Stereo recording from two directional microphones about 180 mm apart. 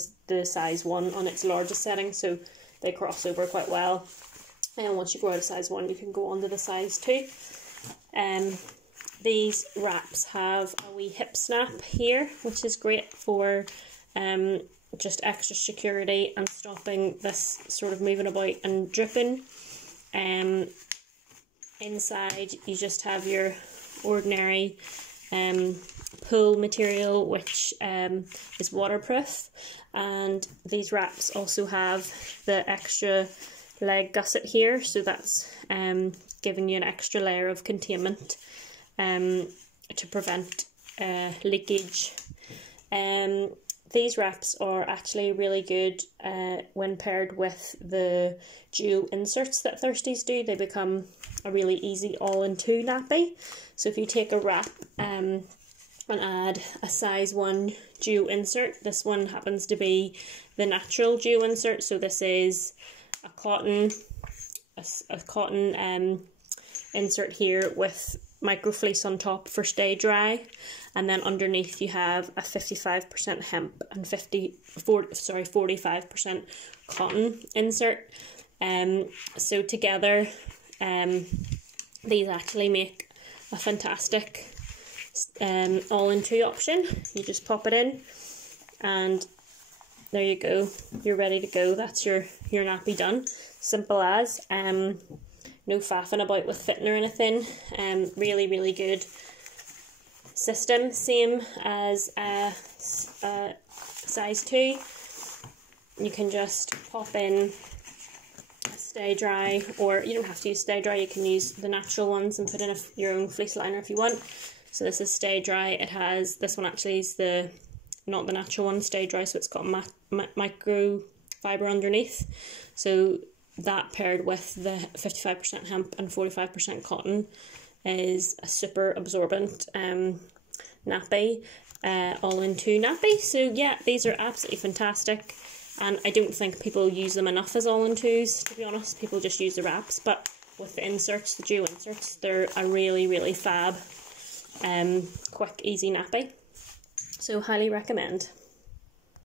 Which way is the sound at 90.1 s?
30° right (ahead or behind).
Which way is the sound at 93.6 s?
20° right (ahead or behind).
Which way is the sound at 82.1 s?
35° right (ahead or behind).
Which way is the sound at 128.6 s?
35° right (ahead or behind).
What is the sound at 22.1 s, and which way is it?
Speech, 35° right (ahead or behind).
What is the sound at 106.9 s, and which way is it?
Speech, 35° right (ahead or behind).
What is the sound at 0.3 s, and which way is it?
Speech, 20° right (ahead or behind).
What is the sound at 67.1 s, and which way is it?
Speech, 20° right (ahead or behind).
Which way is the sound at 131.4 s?
40° right (ahead or behind).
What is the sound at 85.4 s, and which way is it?
Speech, 35° right (ahead or behind).